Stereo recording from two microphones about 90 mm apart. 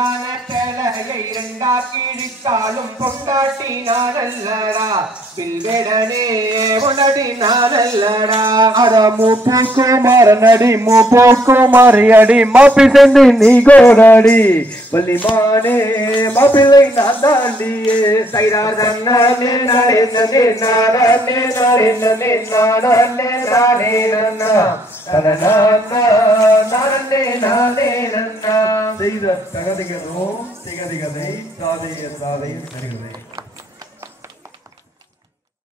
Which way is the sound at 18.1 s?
25° left (ahead or behind).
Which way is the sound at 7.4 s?
65° right (ahead or behind).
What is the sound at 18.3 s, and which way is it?
Music, 35° left (ahead or behind).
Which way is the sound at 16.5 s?
55° left (ahead or behind).